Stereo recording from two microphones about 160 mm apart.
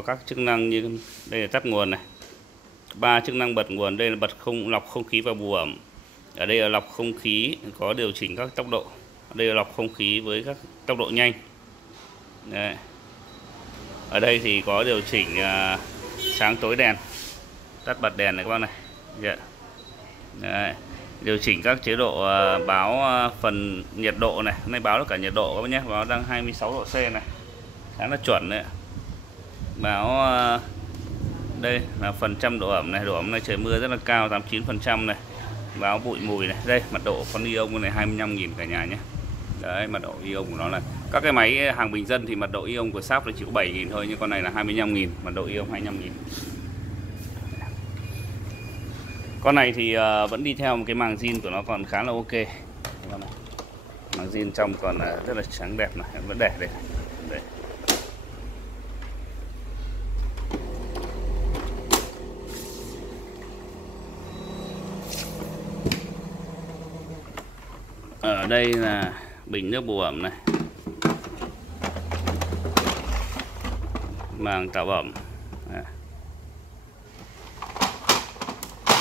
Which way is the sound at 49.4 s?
5° right (ahead or behind).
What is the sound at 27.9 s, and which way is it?
Speech, 15° right (ahead or behind).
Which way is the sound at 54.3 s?
20° left (ahead or behind).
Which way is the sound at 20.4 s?
5° left (ahead or behind).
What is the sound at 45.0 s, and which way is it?
Speech, 10° left (ahead or behind).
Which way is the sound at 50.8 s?
10° right (ahead or behind).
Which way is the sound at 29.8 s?
Centre (ahead or behind).